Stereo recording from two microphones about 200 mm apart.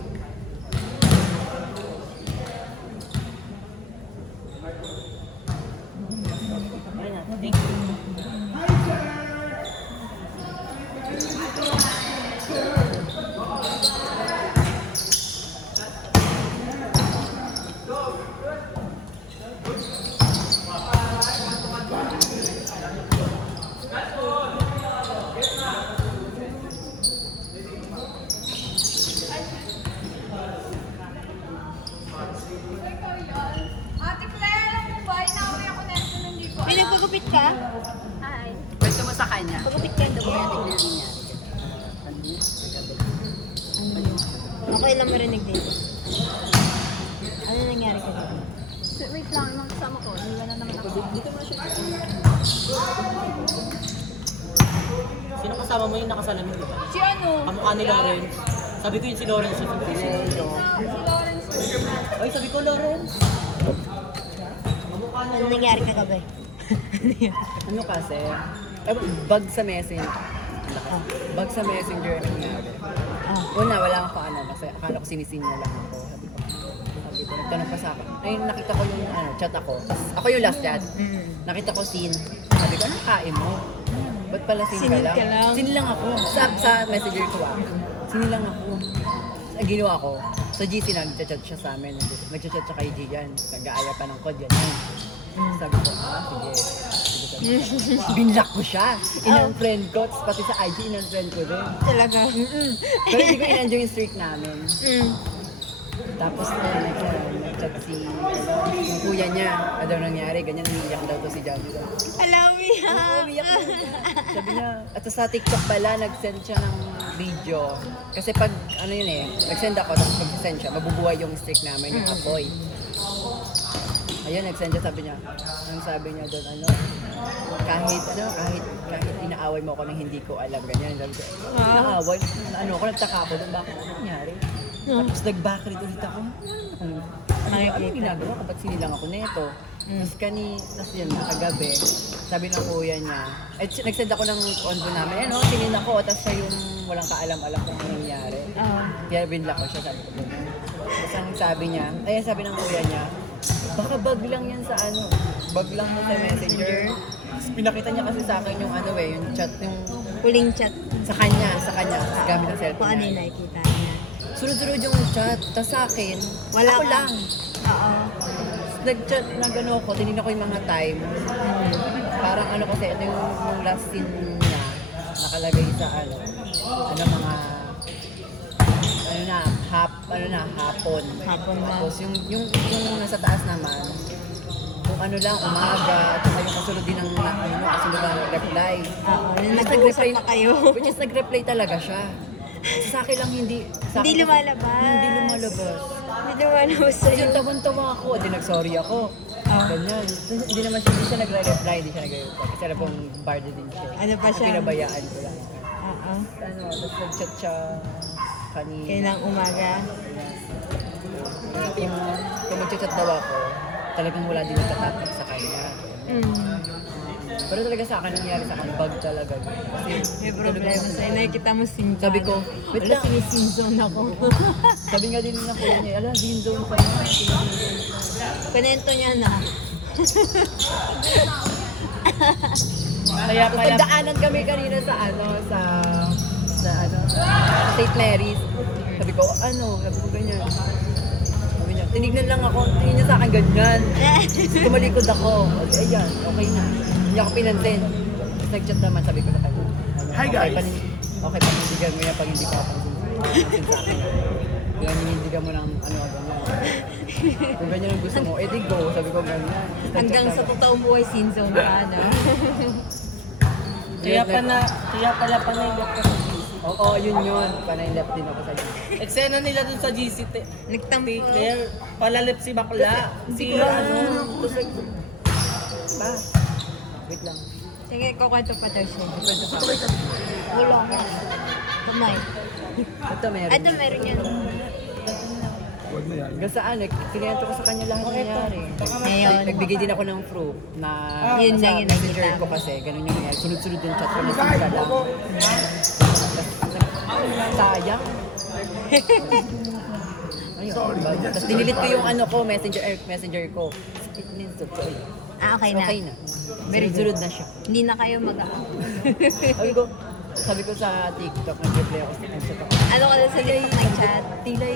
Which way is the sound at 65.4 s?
35° left (ahead or behind).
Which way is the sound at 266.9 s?
40° right (ahead or behind).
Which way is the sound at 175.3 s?
45° right (ahead or behind).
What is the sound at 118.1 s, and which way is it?
Speech, 40° right (ahead or behind).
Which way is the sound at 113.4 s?
40° left (ahead or behind).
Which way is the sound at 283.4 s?
40° left (ahead or behind).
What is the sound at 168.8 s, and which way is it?
Speech, 40° right (ahead or behind).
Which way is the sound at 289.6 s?
40° right (ahead or behind).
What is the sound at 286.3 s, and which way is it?
Speech, 45° right (ahead or behind).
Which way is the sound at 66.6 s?
35° left (ahead or behind).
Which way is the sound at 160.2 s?
35° left (ahead or behind).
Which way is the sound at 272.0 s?
35° right (ahead or behind).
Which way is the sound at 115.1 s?
40° right (ahead or behind).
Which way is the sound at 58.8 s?
30° right (ahead or behind).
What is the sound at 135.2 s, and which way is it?
Speech, 35° right (ahead or behind).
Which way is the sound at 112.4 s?
35° left (ahead or behind).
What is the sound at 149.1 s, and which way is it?
Speech, 40° right (ahead or behind).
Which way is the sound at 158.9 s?
40° right (ahead or behind).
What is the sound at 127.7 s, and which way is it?
Speech, 45° right (ahead or behind).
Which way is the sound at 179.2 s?
40° right (ahead or behind).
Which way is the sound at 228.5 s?
40° left (ahead or behind).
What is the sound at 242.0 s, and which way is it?
Speech, 40° right (ahead or behind).